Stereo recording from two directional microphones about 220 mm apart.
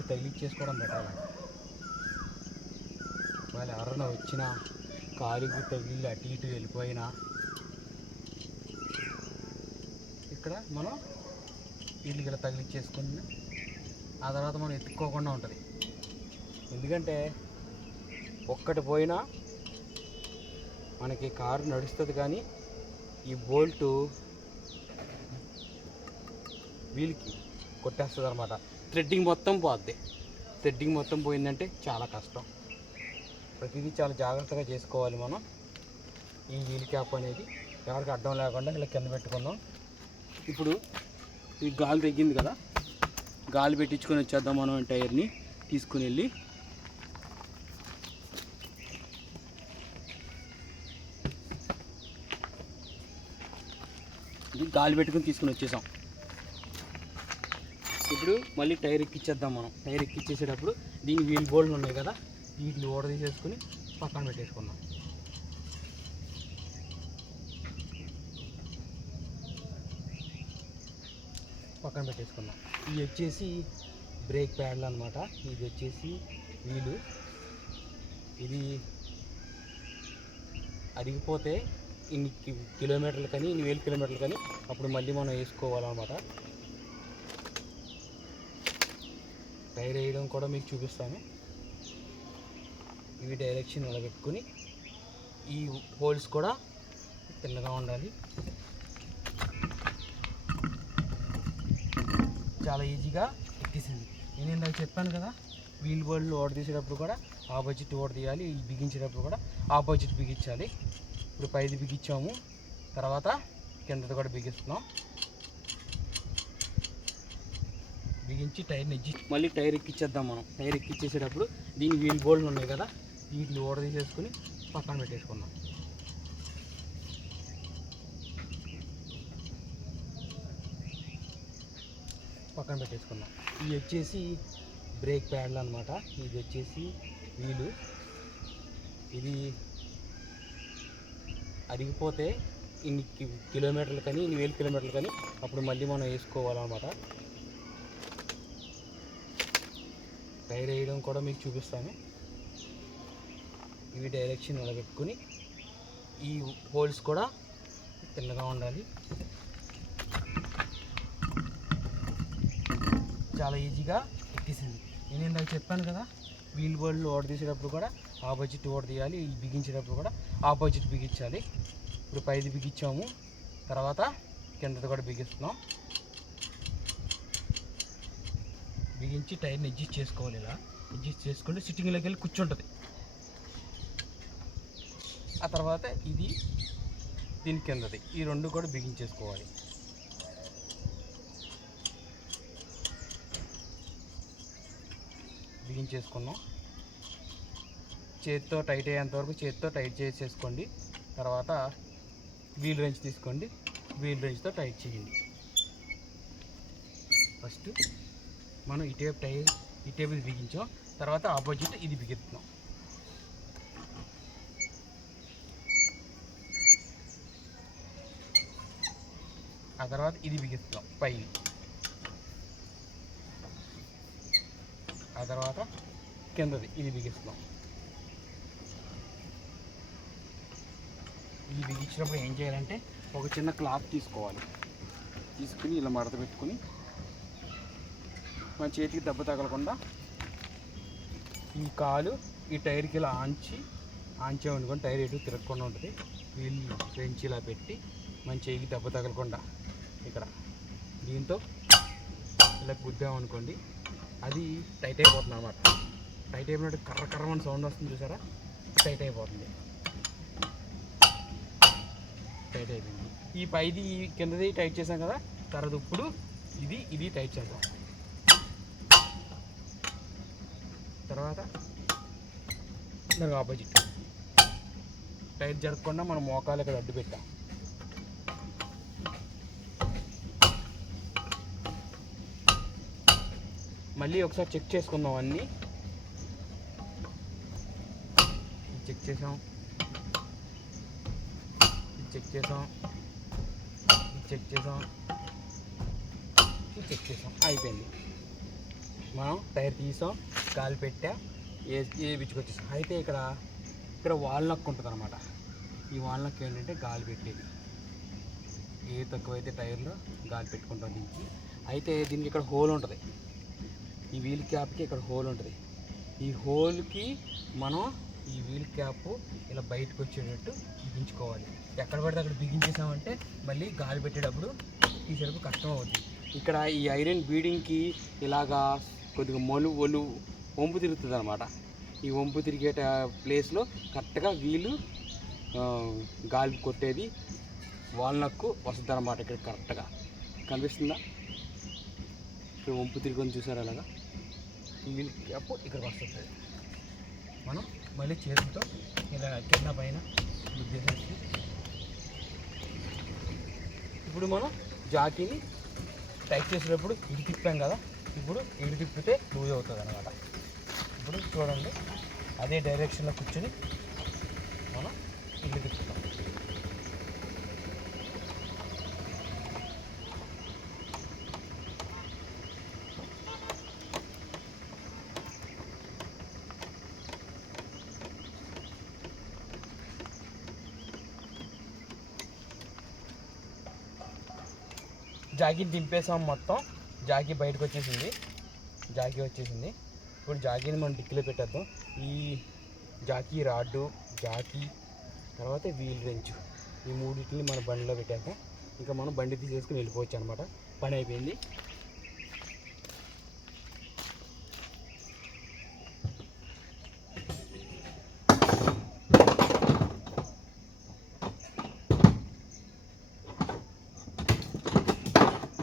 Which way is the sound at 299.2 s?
5° right (ahead or behind).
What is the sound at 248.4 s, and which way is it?
Speech, centre (ahead or behind).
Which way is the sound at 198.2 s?
5° right (ahead or behind).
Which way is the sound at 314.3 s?
Centre (ahead or behind).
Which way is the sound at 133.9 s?
Centre (ahead or behind).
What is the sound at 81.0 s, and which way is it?
Speech, centre (ahead or behind).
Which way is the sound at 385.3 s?
10° left (ahead or behind).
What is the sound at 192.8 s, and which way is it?
Tick-tock, 10° right (ahead or behind).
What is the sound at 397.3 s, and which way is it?
Speech, 5° left (ahead or behind).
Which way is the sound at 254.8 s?
5° right (ahead or behind).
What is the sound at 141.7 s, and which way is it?
Speech, centre (ahead or behind).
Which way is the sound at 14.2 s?
5° right (ahead or behind).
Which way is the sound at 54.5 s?
20° right (ahead or behind).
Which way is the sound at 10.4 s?
5° right (ahead or behind).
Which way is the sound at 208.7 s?
5° right (ahead or behind).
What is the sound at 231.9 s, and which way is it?
Speech, 5° right (ahead or behind).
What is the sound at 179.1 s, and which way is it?
Speech, 5° right (ahead or behind).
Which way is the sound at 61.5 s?
Centre (ahead or behind).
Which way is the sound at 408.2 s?
15° left (ahead or behind).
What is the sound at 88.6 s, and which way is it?
Bird flight, 5° right (ahead or behind).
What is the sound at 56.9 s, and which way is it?
Walk, 10° left (ahead or behind).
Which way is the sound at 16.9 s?
5° right (ahead or behind).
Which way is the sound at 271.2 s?
5° right (ahead or behind).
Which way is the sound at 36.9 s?
5° right (ahead or behind).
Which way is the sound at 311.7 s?
Centre (ahead or behind).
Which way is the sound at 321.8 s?
5° right (ahead or behind).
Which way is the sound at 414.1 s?
15° left (ahead or behind).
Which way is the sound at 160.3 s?
5° right (ahead or behind).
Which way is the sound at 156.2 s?
Centre (ahead or behind).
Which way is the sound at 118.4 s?
5° right (ahead or behind).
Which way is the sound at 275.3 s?
5° right (ahead or behind).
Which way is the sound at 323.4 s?
5° right (ahead or behind).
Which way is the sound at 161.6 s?
5° right (ahead or behind).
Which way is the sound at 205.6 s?
5° right (ahead or behind).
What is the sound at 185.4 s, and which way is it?
Speech, 5° right (ahead or behind).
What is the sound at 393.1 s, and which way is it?
Speech, 10° left (ahead or behind).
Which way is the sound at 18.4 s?
5° right (ahead or behind).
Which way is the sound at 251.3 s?
5° right (ahead or behind).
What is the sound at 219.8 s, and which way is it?
Speech, 5° right (ahead or behind).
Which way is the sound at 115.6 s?
5° right (ahead or behind).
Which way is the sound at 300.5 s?
5° right (ahead or behind).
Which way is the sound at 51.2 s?
40° right (ahead or behind).